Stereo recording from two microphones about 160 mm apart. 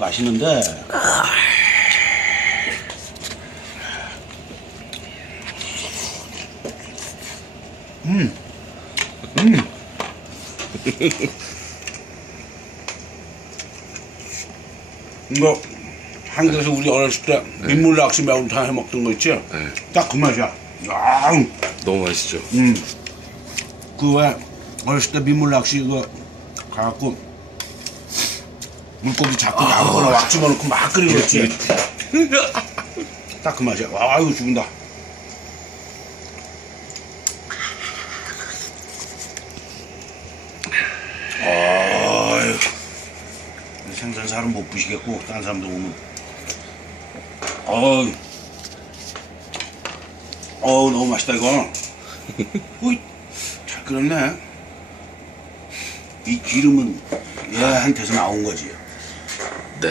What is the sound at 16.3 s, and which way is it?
Speech, 10° right (ahead or behind).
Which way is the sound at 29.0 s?
75° right (ahead or behind).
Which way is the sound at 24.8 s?
75° right (ahead or behind).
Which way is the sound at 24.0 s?
90° right.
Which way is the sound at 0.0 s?
10° left (ahead or behind).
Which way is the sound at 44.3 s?
Centre (ahead or behind).